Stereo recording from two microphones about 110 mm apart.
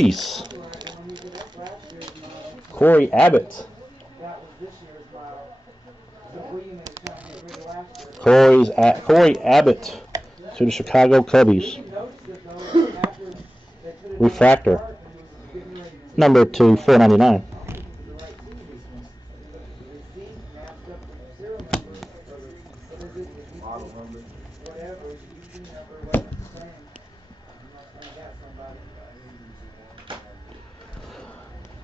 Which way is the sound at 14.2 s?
5° left (ahead or behind).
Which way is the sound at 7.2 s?
5° right (ahead or behind).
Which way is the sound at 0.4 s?
40° right (ahead or behind).